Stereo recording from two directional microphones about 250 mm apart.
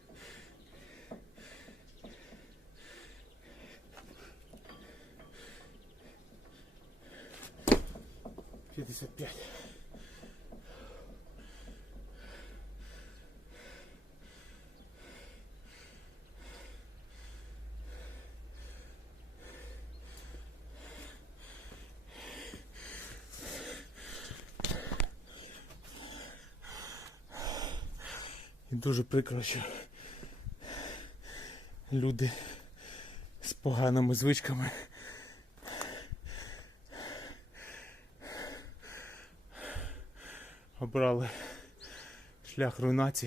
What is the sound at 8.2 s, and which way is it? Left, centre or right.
Mechanisms, left.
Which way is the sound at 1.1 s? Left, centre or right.
Centre.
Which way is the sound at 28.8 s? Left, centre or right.
Centre.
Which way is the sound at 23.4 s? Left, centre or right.
Centre.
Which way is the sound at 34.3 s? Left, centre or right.
Centre.